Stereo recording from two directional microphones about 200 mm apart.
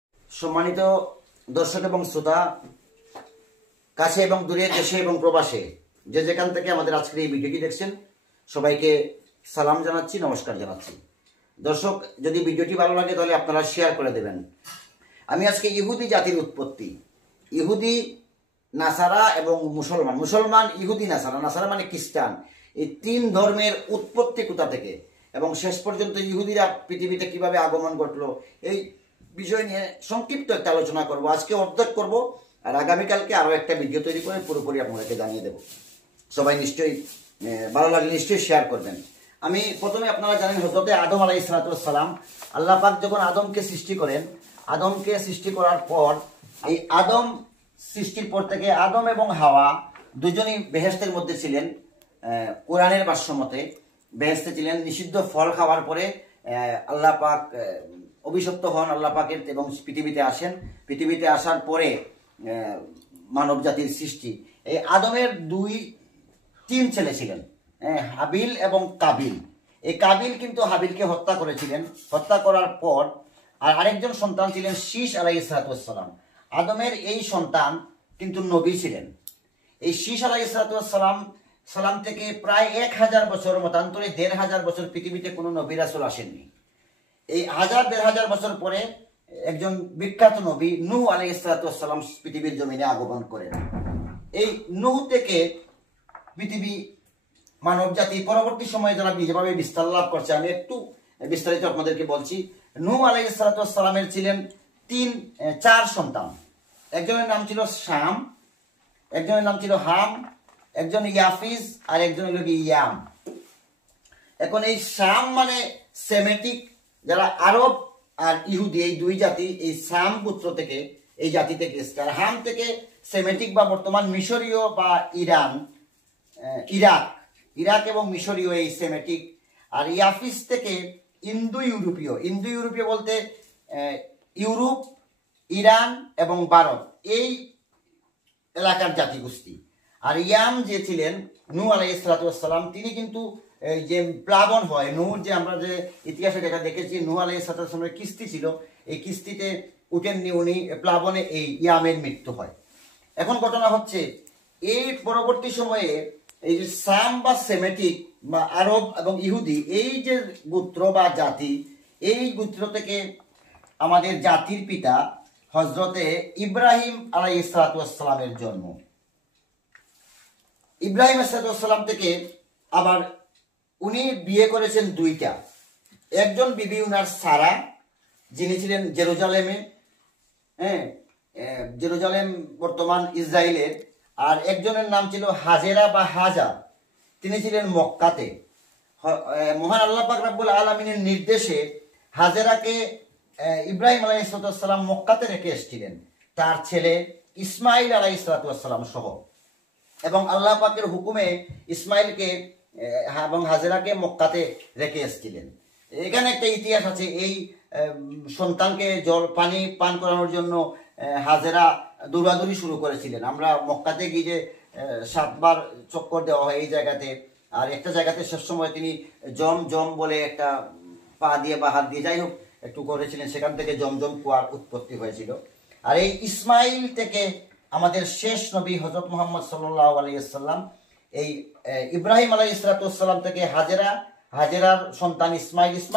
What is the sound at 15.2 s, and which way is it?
A man's voice, 10° right (ahead or behind).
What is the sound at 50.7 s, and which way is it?
A man's voice, 15° right (ahead or behind).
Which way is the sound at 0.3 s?
15° right (ahead or behind).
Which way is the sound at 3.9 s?
15° right (ahead or behind).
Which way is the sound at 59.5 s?
10° right (ahead or behind).